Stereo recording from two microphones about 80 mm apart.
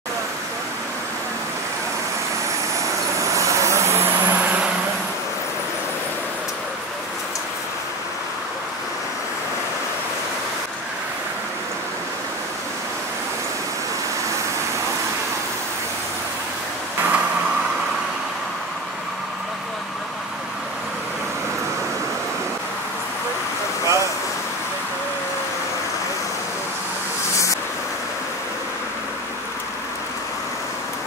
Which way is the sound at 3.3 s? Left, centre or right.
Right.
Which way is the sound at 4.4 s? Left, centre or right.
Centre.